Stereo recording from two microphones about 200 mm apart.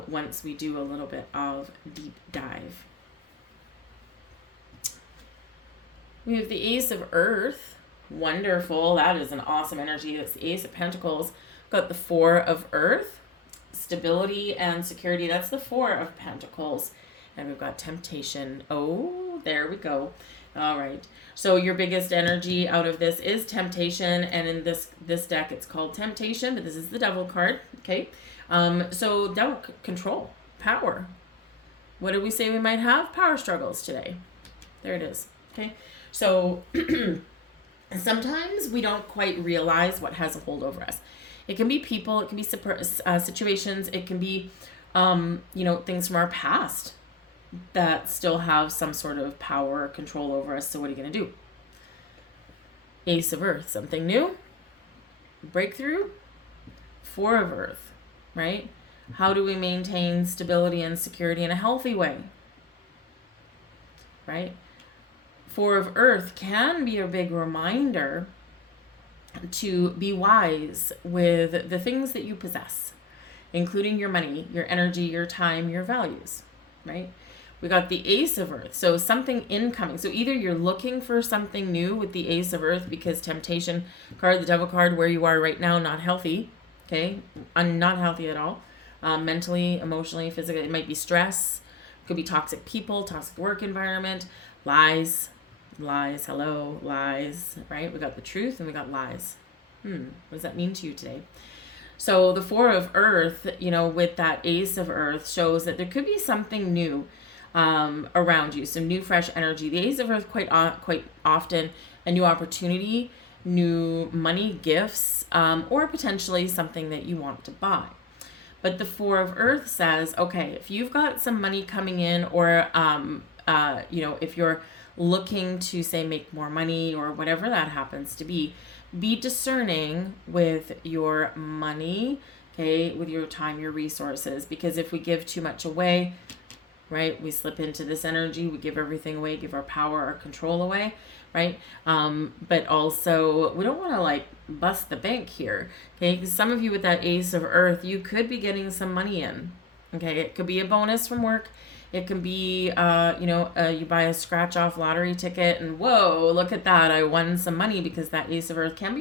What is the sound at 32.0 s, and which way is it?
Speech, 55° left (ahead or behind).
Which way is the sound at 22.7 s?
55° left (ahead or behind).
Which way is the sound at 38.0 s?
55° left (ahead or behind).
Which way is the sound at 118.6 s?
55° left (ahead or behind).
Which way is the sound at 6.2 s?
55° left (ahead or behind).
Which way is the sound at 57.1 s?
55° left (ahead or behind).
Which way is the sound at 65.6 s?
55° left (ahead or behind).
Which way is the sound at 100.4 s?
55° left (ahead or behind).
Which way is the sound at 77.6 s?
55° left (ahead or behind).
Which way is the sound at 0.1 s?
55° left (ahead or behind).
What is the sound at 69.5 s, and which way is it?
A woman's voice, 50° left (ahead or behind).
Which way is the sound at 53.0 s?
55° left (ahead or behind).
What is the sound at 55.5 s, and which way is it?
A woman's voice, 55° left (ahead or behind).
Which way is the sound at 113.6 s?
50° left (ahead or behind).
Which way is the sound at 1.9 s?
55° left (ahead or behind).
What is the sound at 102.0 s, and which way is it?
Speech, 55° left (ahead or behind).